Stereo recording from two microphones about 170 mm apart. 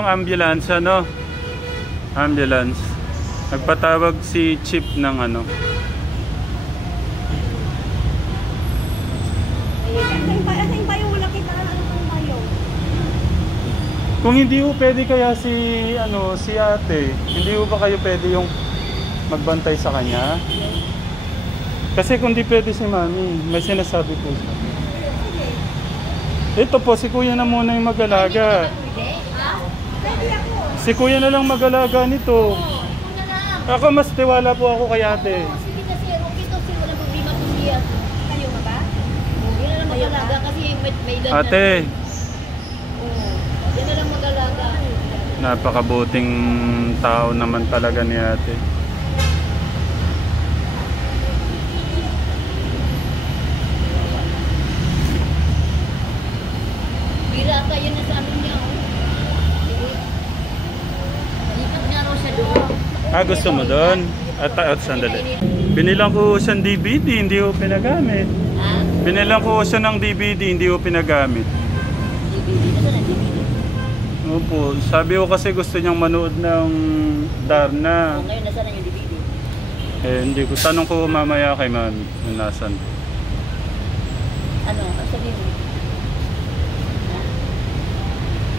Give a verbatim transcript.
Ambulance, ano? Ambulance. Nagpatawag si Chief ng ano. Asing pa yung wala kita ano tayo. Kung hindi ho pwede kaya si ano si ate, hindi ho ba kayo pwede yung magbantay sa kanya? Kasi kung di pwede si mami, may sinasabi po siya. Ito po, si kuya na muna yung mag-alaga. Si kuya na lang mag-alaga nito. Ako mas tiwala po ako kay ate. Sige kasi, okay to, si wala problema po siya. Kayo nga ba? Yan na lang mag-alaga kasi may, may edad na. Ate. Yan na lang mag-alaga. Napakabuting tao naman talaga ni ate. Bira ka yun na sa ano niya. Lipat nga raw siya doon. Ah, gusto mo doon? At, at sandali. Binilang ko siya ng D V D, hindi ko pinagamit. Ha? Binilang ko siya ng D V D, hindi ko pinagamit. D V D? Ano na D V D? Opo. Sabi ko kasi gusto niyang manood ng Darna. O, ngayon nasaan na yung D V D? Eh, hindi ko. Tanong ko mamaya kay mami. Nasaan? Ano? Ang sabihin mo?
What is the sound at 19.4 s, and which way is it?
Speech, 20° left (ahead or behind).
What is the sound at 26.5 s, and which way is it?
Speech, 10° left (ahead or behind).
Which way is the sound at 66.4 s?
5° right (ahead or behind).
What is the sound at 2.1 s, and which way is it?
Speech, 5° left (ahead or behind).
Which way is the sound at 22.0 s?
10° left (ahead or behind).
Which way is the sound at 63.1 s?
20° left (ahead or behind).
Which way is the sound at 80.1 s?
10° right (ahead or behind).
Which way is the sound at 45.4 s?
5° right (ahead or behind).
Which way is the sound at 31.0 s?
10° right (ahead or behind).